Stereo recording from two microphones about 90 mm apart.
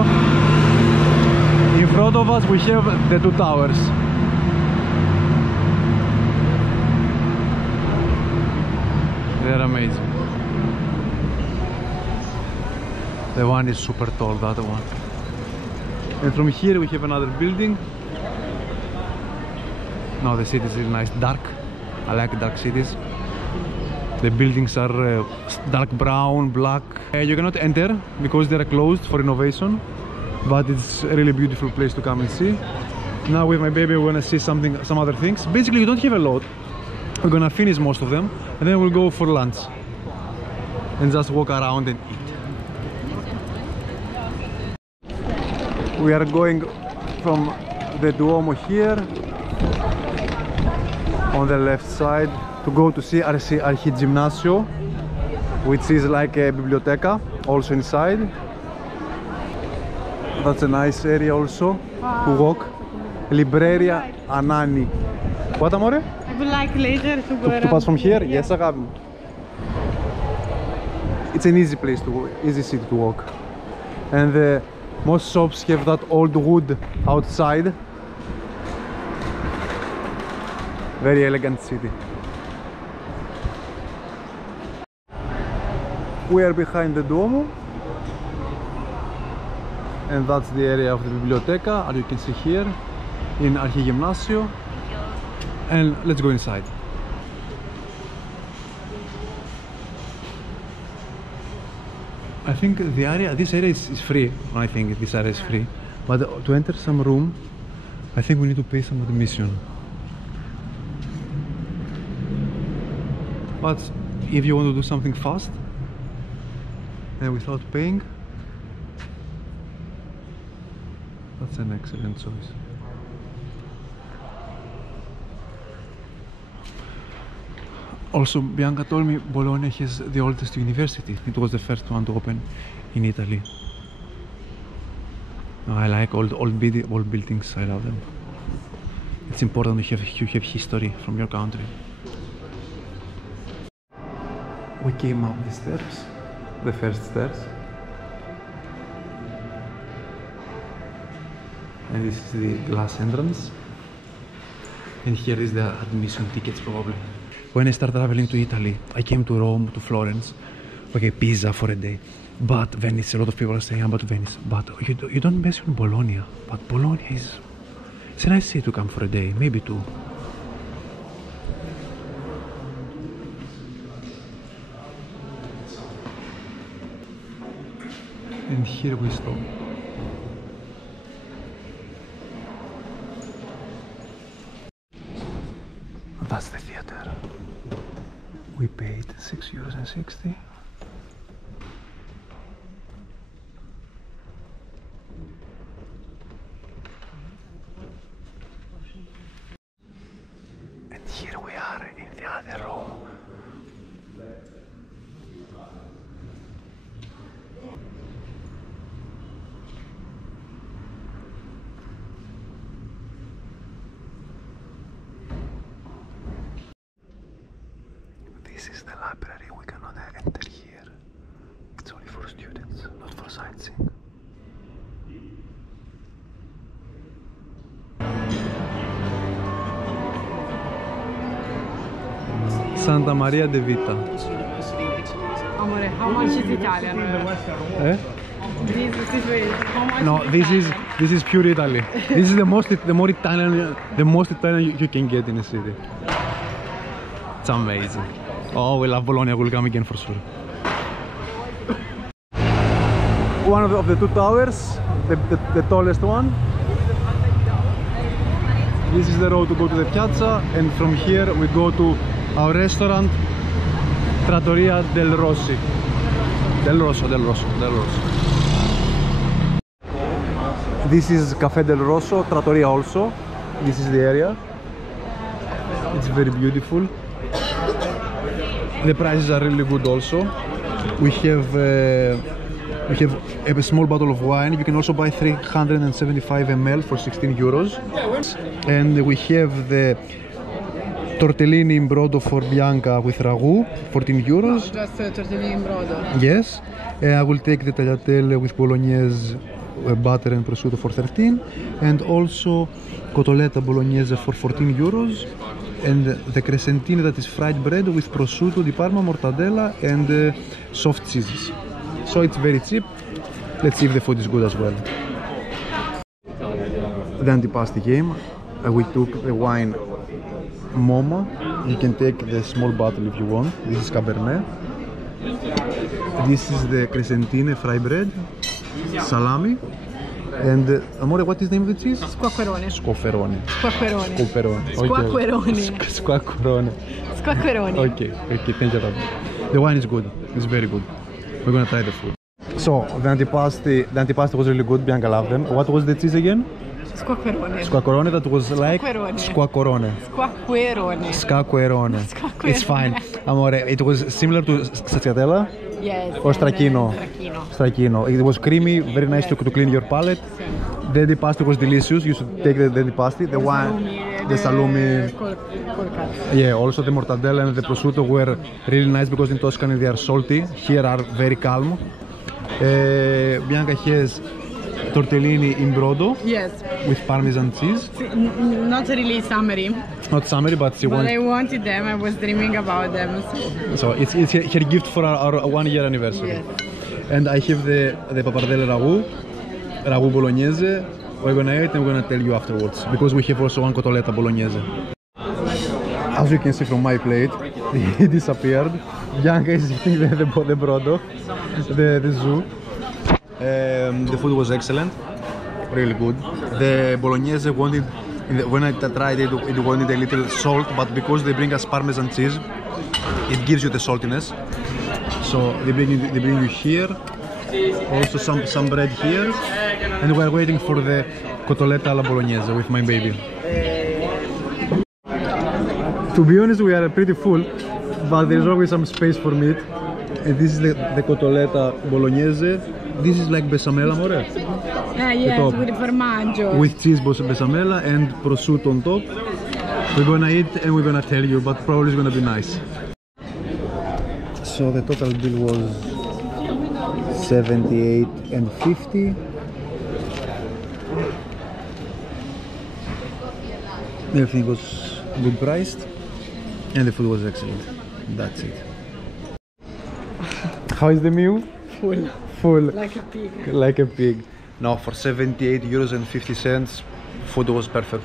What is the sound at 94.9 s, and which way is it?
Vehicle, 15° left (ahead or behind).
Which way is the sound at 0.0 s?
10° left (ahead or behind).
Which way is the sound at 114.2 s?
25° left (ahead or behind).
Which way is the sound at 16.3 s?
30° left (ahead or behind).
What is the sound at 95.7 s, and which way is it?
Speech, 25° left (ahead or behind).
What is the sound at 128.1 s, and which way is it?
Speech, 25° left (ahead or behind).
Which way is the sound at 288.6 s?
25° left (ahead or behind).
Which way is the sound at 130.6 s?
25° left (ahead or behind).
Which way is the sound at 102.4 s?
25° left (ahead or behind).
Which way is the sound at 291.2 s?
25° left (ahead or behind).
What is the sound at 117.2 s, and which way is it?
Speech, 30° left (ahead or behind).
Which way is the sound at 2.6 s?
25° left (ahead or behind).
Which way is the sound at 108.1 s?
20° left (ahead or behind).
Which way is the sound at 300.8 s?
15° left (ahead or behind).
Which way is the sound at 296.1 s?
25° left (ahead or behind).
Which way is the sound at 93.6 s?
25° left (ahead or behind).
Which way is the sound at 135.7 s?
25° left (ahead or behind).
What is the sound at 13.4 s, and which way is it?
Speech, 20° left (ahead or behind).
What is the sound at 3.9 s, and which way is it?
Vehicle, 15° left (ahead or behind).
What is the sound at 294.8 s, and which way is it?
Speech, centre (ahead or behind).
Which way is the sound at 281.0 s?
25° left (ahead or behind).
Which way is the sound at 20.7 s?
20° left (ahead or behind).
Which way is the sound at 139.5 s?
25° left (ahead or behind).